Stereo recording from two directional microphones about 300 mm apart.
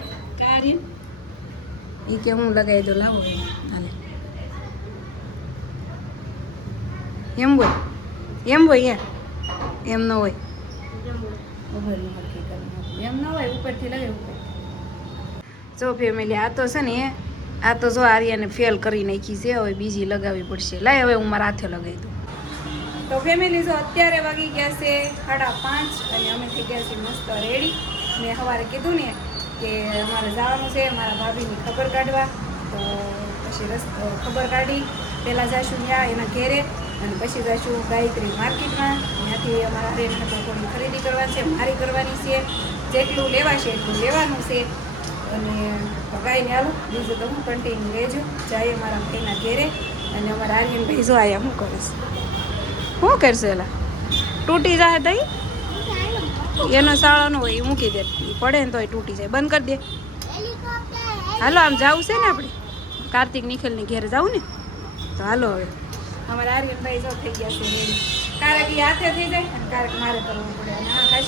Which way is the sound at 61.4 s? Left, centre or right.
Centre.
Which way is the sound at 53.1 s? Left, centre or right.
Centre.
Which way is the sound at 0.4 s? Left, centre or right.
Left.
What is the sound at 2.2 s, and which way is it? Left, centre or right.
Speech, centre.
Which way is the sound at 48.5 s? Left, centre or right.
Centre.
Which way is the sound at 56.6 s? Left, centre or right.
Centre.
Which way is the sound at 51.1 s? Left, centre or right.
Centre.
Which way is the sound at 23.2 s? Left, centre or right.
Centre.